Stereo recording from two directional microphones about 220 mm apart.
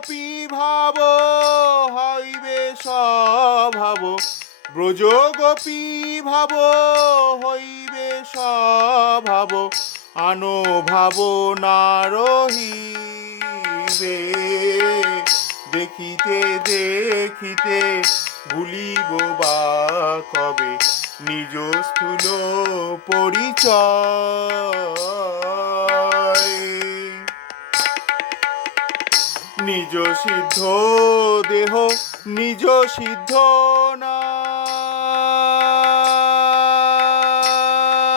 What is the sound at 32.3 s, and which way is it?
Music, 25° left (ahead or behind).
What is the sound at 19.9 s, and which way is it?
Music, 5° left (ahead or behind).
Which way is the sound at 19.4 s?
20° left (ahead or behind).